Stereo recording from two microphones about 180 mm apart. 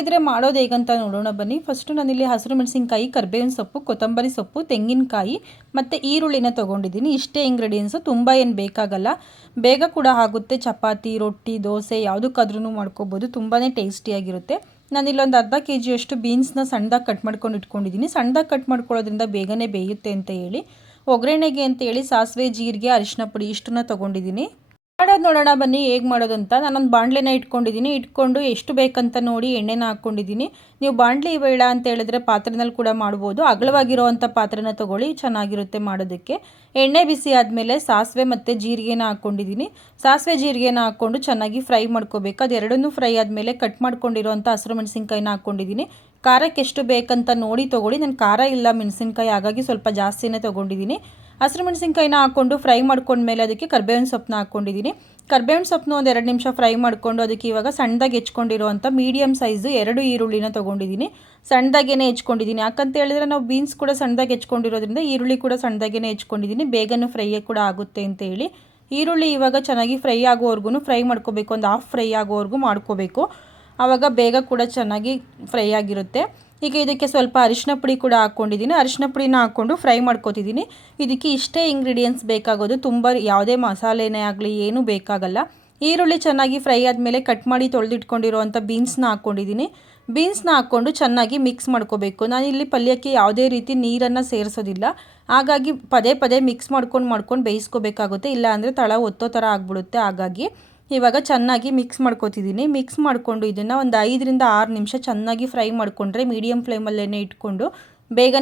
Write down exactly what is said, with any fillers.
ಇದ್ರೆ ಮಾಡೋದು ಹೇಗಂತ ನೋಡೋಣ ಬನ್ನಿ. ಫಸ್ಟು ನಾನಿಲ್ಲಿ ಹಸಿರು ಮೆಣಸಿನಕಾಯಿ, ಕರಿಬೇವಿನ ಸೊಪ್ಪು, ಕೊತ್ತಂಬರಿ ಸೊಪ್ಪು, ತೆಂಗಿನಕಾಯಿ ಮತ್ತು ಈರುಳ್ಳಿನ ತೊಗೊಂಡಿದ್ದೀನಿ. ಇಷ್ಟೇ ಇಂಗ್ರೀಡಿಯೆಂಟ್ಸು, ತುಂಬ ಏನು ಬೇಕಾಗಲ್ಲ, ಬೇಗ ಕೂಡ ಆಗುತ್ತೆ. ಚಪಾತಿ, ರೊಟ್ಟಿ, ದೋಸೆ ಯಾವುದಕ್ಕಾದ್ರೂ ಮಾಡ್ಕೋಬೋದು, ತುಂಬಾ ಟೇಸ್ಟಿಯಾಗಿರುತ್ತೆ. ನಾನಿಲ್ಲೊಂದು ಅರ್ಧ ಕೆ ಜಿಯಷ್ಟು ಬೀನ್ಸ್ನ ಸಣ್ಣದಾಗಿ ಕಟ್ ಮಾಡ್ಕೊಂಡು ಇಟ್ಕೊಂಡಿದ್ದೀನಿ. ಸಣ್ಣದಾಗಿ ಕಟ್ ಮಾಡ್ಕೊಳ್ಳೋದ್ರಿಂದ ಬೇಗನೆ ಬೇಯುತ್ತೆ ಅಂತ ಹೇಳಿ ಒಗ್ಗರಣೆಗೆ ಅಂತ ಹೇಳಿ ಸಾಸಿವೆ, ಜೀರಿಗೆ, ಅರಿಶಿನ ಪುಡಿ ಇಷ್ಟನ್ನ ತೊಗೊಂಡಿದ್ದೀನಿ. ಮಾಡೋದು ನೋಡೋಣ ಬನ್ನಿ ಹೇಗೆ ಮಾಡೋದು ಅಂತ. ನಾನೊಂದು ಬಾಣಲೆನ ಇಟ್ಕೊಂಡಿದ್ದೀನಿ. ಇಟ್ಕೊಂಡು ಎಷ್ಟು ಬೇಕಂತ ನೋಡಿ ಎಣ್ಣೆನ ಹಾಕ್ಕೊಂಡಿದ್ದೀನಿ. ನೀವು ಬಾಣಲೆ ಬೇಡ ಅಂತ ಹೇಳಿದ್ರೆ ಪಾತ್ರೆನಲ್ಲಿ ಕೂಡ ಮಾಡ್ಬೋದು. ಅಗಲವಾಗಿರೋವಂಥ ಪಾತ್ರೆನ ತೊಗೊಳ್ಳಿ, ಚೆನ್ನಾಗಿರುತ್ತೆ ಮಾಡೋದಕ್ಕೆ. ಎಣ್ಣೆ ಬಿಸಿ ಆದಮೇಲೆ ಸಾಸಿವೆ ಮತ್ತು ಜೀರಿಗೆನ ಹಾಕ್ಕೊಂಡಿದ್ದೀನಿ. ಸಾಸಿವೆ ಜೀರಿಗೆನ ಹಾಕ್ಕೊಂಡು ಚೆನ್ನಾಗಿ ಫ್ರೈ ಮಾಡ್ಕೋಬೇಕು. ಅದು ಎರಡನ್ನೂ ಫ್ರೈ ಆದಮೇಲೆ ಕಟ್ ಮಾಡ್ಕೊಂಡಿರೋವಂಥ ಹಸಿರು ಮೆಣಸಿನ್ಕಾಯಿನ ಹಾಕ್ಕೊಂಡಿದ್ದೀನಿ. ಖಾರಕ್ಕೆ ಎಷ್ಟು ಬೇಕಂತ ನೋಡಿ ತೊಗೊಳ್ಳಿ. ನಾನು ಖಾರ ಇಲ್ಲ ಮೆಣಸಿನ್ಕಾಯಿ, ಹಾಗಾಗಿ ಸ್ವಲ್ಪ ಜಾಸ್ತಿನೇ ತೊಗೊಂಡಿದ್ದೀನಿ. ಹಸಿರು ಮೆಣಸಿನ್ಕಾಯಿನ ಹಾಕ್ಕೊಂಡು ಫ್ರೈ ಮಾಡ್ಕೊಂಡ್ಮೇಲೆ ಅದಕ್ಕೆ ಕರಿಬೇವಿನ ಸೊಪ್ಪನ್ನ ಹಾಕ್ಕೊಂಡಿದ್ದೀನಿ. ಕರಿಬೇವಿನ ಸೊಪ್ಪನ್ನ ಒಂದು ಎರಡು ನಿಮಿಷ ಫ್ರೈ ಮಾಡಿಕೊಂಡು ಅದಕ್ಕೆ ಇವಾಗ ಸಣ್ಣದಾಗಿ ಹೆಚ್ಕೊಂಡಿರೋವಂಥ ಮೀಡಿಯಮ್ ಸೈಜು ಎರಡು ಈರುಳ್ಳಿನ ತೊಗೊಂಡಿದ್ದೀನಿ. ಸಣ್ಣದಾಗೇ ಹೆಚ್ಕೊಂಡಿದ್ದೀನಿ, ಯಾಕಂತ ಹೇಳಿದ್ರೆ ನಾವು ಬೀನ್ಸ್ ಕೂಡ ಸಣ್ಣದಾಗಿ ಹೆಚ್ಕೊಂಡಿರೋದ್ರಿಂದ ಈರುಳ್ಳಿ ಕೂಡ ಸಣ್ಣದಾಗೇ ಹೆಚ್ಕೊಂಡಿದ್ದೀನಿ, ಬೇಗನೆ ಫ್ರೈ ಕೂಡ ಆಗುತ್ತೆ ಅಂತ ಹೇಳಿ. ಈರುಳ್ಳಿ ಇವಾಗ ಚೆನ್ನಾಗಿ ಫ್ರೈ ಆಗೋವರೆಗೂ ಫ್ರೈ ಮಾಡ್ಕೋಬೇಕು. ಒಂದು ಹಾಫ್ ಫ್ರೈ ಆಗೋವರೆಗೂ ಮಾಡ್ಕೋಬೇಕು, ಆವಾಗ ಬೇಗ ಕೂಡ ಚೆನ್ನಾಗಿ ಫ್ರೈ ಆಗಿರುತ್ತೆ. ಈಗ ಇದಕ್ಕೆ ಸ್ವಲ್ಪ ಅರಿಶಿನ ಪುಡಿ ಕೂಡ ಹಾಕ್ಕೊಂಡಿದ್ದೀನಿ. ಅರಿಶಿನ ಪುಡಿನ ಹಾಕ್ಕೊಂಡು ಫ್ರೈ ಮಾಡ್ಕೊತಿದ್ದೀನಿ. ಇದಕ್ಕೆ ಇಷ್ಟೇ ಇಂಗ್ರೀಡಿಯೆಂಟ್ಸ್ ಬೇಕಾಗೋದು, ತುಂಬ ಯಾವುದೇ ಮಸಾಲೆನೇ ಆಗಲಿ ಏನೂ ಬೇಕಾಗಲ್ಲ. ಈರುಳ್ಳಿ ಚೆನ್ನಾಗಿ ಫ್ರೈ ಆದಮೇಲೆ ಕಟ್ ಮಾಡಿ ತೊಳೆದಿಟ್ಕೊಂಡಿರೋವಂಥ ಬೀನ್ಸ್ನ ಹಾಕ್ಕೊಂಡಿದ್ದೀನಿ. ಬೀನ್ಸ್ನ ಹಾಕ್ಕೊಂಡು ಚೆನ್ನಾಗಿ ಮಿಕ್ಸ್ ಮಾಡ್ಕೋಬೇಕು. ನಾನಿಲ್ಲಿ ಪಲ್ಯಕ್ಕೆ ಯಾವುದೇ ರೀತಿ ನೀರನ್ನು ಸೇರಿಸೋದಿಲ್ಲ, ಹಾಗಾಗಿ ಪದೇ ಪದೇ ಮಿಕ್ಸ್ ಮಾಡ್ಕೊಂಡು ಮಾಡ್ಕೊಂಡು ಬೇಯಿಸ್ಕೋಬೇಕಾಗುತ್ತೆ, ಇಲ್ಲ ಅಂದರೆ ತಳ ಒತ್ತೋ ಥರ ಆಗಿಬಿಡುತ್ತೆ. ಹಾಗಾಗಿ ಇವಾಗ ಚೆನ್ನಾಗಿ ಮಿಕ್ಸ್ ಮಾಡ್ಕೊತಿದ್ದೀನಿ. ಮಿಕ್ಸ್ ಮಾಡಿಕೊಂಡು ಇದನ್ನು ಒಂದು ಐದರಿಂದ ಆರು ನಿಮಿಷ ಚೆನ್ನಾಗಿ ಫ್ರೈ ಮಾಡಿಕೊಂಡ್ರೆ ಮೀಡಿಯಮ್ ಫ್ಲೇಮಲ್ಲೇ ಇಟ್ಕೊಂಡು ಬೇಗ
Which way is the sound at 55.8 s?
5° left (ahead or behind).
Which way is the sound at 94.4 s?
5° left (ahead or behind).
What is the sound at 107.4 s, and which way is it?
Speech, 5° left (ahead or behind).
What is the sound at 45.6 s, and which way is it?
A woman's voice, 40° left (ahead or behind).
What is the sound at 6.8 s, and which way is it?
A woman's voice, 25° left (ahead or behind).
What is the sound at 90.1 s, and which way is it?
Speech, centre (ahead or behind).